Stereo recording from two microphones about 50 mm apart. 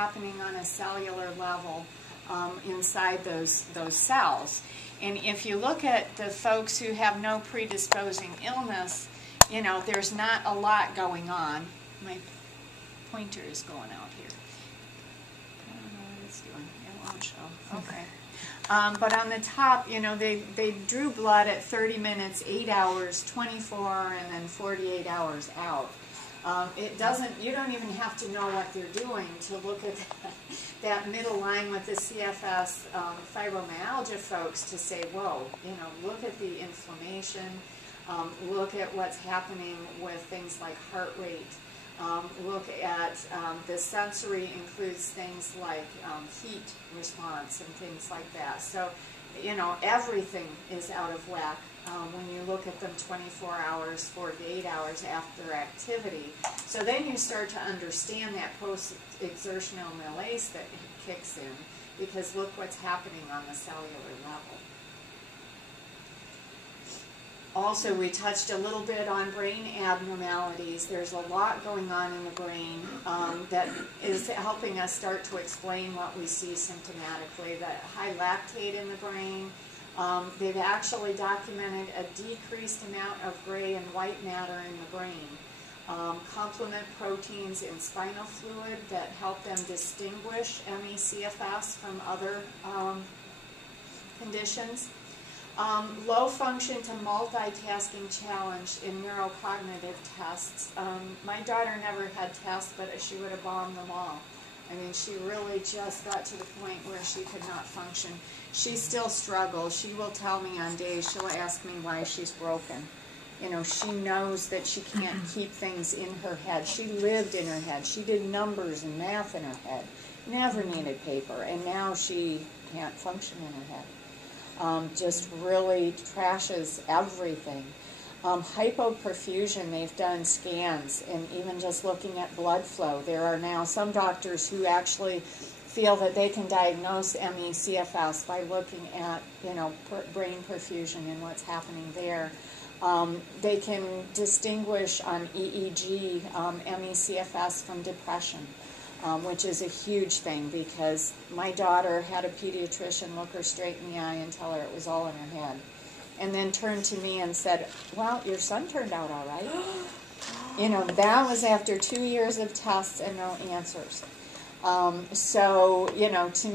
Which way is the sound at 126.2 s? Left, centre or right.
Left.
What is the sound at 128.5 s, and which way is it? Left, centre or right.
A woman's voice, left.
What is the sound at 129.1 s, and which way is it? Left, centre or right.
A woman's voice, left.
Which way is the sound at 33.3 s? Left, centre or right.
Left.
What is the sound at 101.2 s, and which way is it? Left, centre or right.
Speech, left.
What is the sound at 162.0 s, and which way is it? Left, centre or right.
A woman's voice, left.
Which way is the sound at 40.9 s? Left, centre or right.
Left.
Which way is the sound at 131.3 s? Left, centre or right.
Left.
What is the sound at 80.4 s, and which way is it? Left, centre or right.
A woman's voice, left.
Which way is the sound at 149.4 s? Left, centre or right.
Left.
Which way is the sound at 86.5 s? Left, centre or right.
Left.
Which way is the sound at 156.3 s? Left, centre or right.
Left.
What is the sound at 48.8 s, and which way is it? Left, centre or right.
A woman's voice, left.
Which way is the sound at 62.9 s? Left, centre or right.
Left.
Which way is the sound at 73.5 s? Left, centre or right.
Left.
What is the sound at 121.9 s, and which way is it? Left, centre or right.
A woman's voice, left.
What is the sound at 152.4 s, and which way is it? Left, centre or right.
A woman's voice, left.